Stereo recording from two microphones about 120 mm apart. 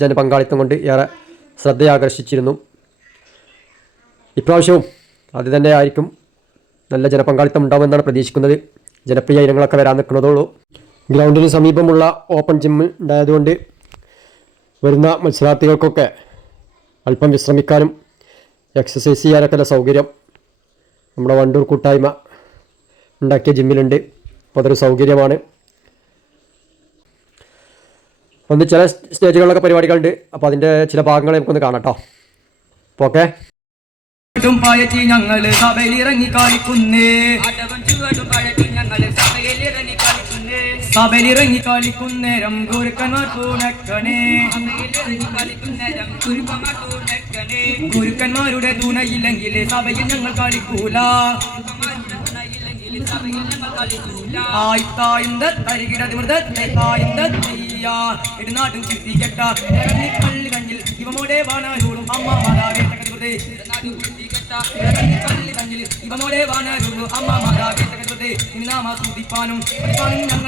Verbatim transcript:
ജനപങ്കാളിത്തം കൊണ്ട് ഏറെ ശ്രദ്ധയാകർഷിച്ചിരുന്നു. ഇപ്രാവശ്യവും അത് തന്നെ ആയിരിക്കും, നല്ല ജനപങ്കാളിത്തം ഉണ്ടാവുമെന്നാണ് പ്രതീക്ഷിക്കുന്നത്. ജനപ്രിയ ഇനങ്ങളൊക്കെ വരാൻ നിൽക്കുന്നതോളൂ. ഗ്രൗണ്ടിന് സമീപമുള്ള ഓപ്പൺ ജിം ഉണ്ടായതുകൊണ്ട് വരുന്ന മത്സരാർത്ഥികൾക്കൊക്കെ അല്പം വിശ്രമിക്കാനും എക്സസൈസ് ചെയ്യാനൊക്കെ സൗകര്യം നമ്മുടെ വണ്ടൂർ കൂട്ടായ്മ ഉണ്ടാക്കിയ ജിമ്മിലുണ്ട്. അപ്പോൾ അതൊരു സൗകര്യമാണ്. ഒന്ന് ചില സ്റ്റേജുകളിലൊക്കെ പരിപാടികളുണ്ട്. അപ്പോൾ അതിൻ്റെ ചില ഭാഗങ്ങൾ നമുക്കൊന്ന് കാണാം കേട്ടോ. അപ്പോൾ ഓക്കെ. ഞങ്ങൾ സഭയിലിറങ്ങി കളിക്കുന്നേ സഭയിലിറങ്ങി കളിക്കുന്നേരം ഗുരുക്കന്മാർ തുണക്കണേ ഗുരുക്കന്മാരുടെ തുണയില്ലെങ്കിൽ സഭയിൽ ഞങ്ങൾ കളിക്കൂല. ഇടുനാട്ടും ചിത്തിക്കെട്ട പള്ളി കഞ്ഞിൽ ഇവമോടെ വാനാരോടും അമ്മ മാതാവേ തകർത്തേ ഇവമോടെ വാനാരോടും അമ്മ മാതാവേ തകർത്തേ ഇന്നാമ സൂതിപ്പാനും ഞങ്ങൾ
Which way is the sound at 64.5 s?
10° left (ahead or behind).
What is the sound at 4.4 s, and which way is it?
A man's voice, 20° right (ahead or behind).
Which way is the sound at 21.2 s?
35° right (ahead or behind).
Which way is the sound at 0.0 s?
15° right (ahead or behind).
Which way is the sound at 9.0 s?
20° right (ahead or behind).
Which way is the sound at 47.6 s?
10° left (ahead or behind).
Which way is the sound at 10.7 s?
40° right (ahead or behind).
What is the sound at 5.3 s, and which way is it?
A man's voice, 20° right (ahead or behind).